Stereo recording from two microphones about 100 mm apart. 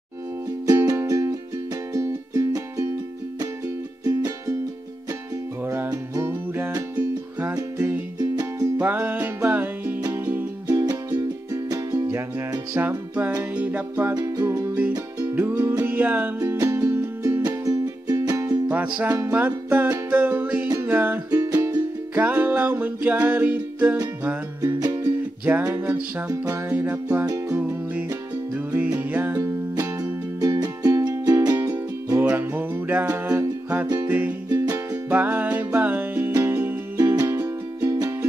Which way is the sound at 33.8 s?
40° right (ahead or behind).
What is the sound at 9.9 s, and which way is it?
Music, 40° right (ahead or behind).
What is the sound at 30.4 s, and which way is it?
Music, 40° right (ahead or behind).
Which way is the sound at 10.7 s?
40° right (ahead or behind).